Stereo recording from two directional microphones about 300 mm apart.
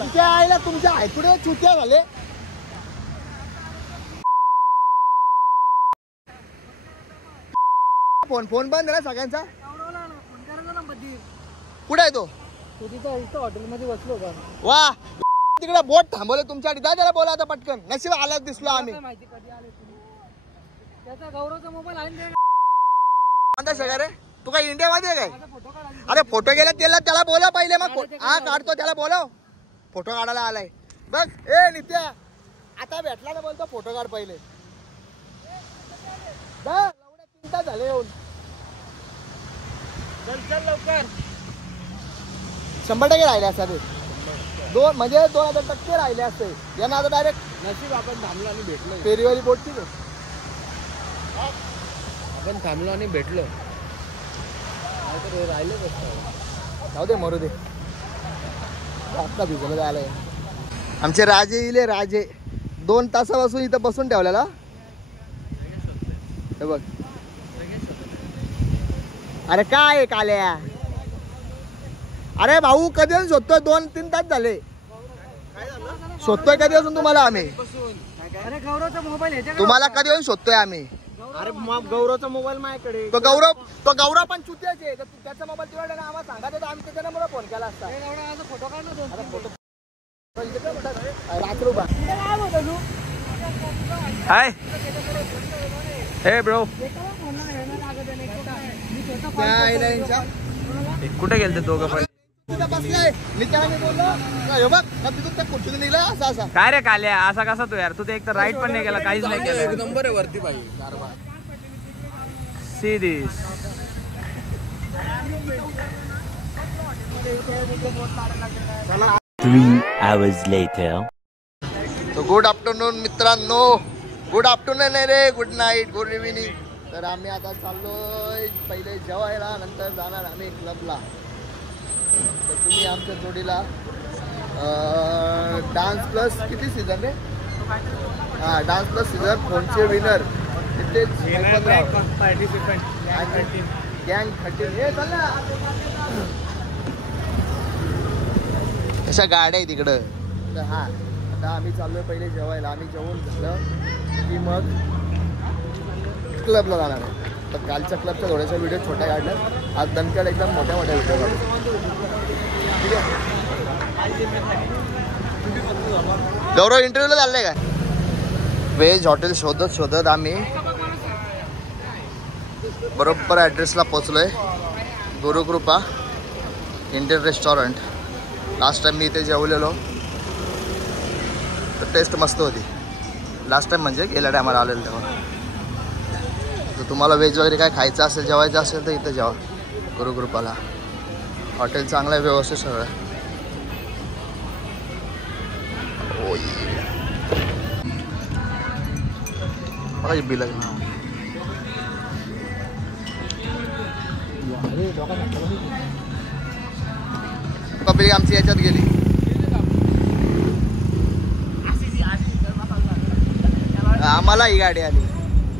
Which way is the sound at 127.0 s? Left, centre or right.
Centre.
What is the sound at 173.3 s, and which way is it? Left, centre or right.
Speech, centre.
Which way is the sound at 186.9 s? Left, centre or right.
Centre.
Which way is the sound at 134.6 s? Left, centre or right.
Centre.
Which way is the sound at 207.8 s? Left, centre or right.
Centre.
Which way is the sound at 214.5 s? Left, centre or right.
Right.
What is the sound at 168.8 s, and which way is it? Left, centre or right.
Speech, centre.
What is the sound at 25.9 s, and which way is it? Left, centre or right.
A man's voice, centre.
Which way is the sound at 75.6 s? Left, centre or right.
Centre.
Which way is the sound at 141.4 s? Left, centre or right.
Left.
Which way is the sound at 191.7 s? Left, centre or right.
Centre.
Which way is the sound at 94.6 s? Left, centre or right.
Right.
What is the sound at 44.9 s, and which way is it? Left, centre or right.
A man's voice, centre.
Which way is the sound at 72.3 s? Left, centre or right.
Centre.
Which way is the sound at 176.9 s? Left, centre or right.
Centre.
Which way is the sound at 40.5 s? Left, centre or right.
Right.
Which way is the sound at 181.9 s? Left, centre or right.
Centre.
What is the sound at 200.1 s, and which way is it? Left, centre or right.
Speech, centre.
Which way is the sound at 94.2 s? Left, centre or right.
Centre.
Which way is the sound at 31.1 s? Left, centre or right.
Centre.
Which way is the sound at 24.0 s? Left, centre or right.
Centre.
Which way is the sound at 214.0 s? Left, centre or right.
Centre.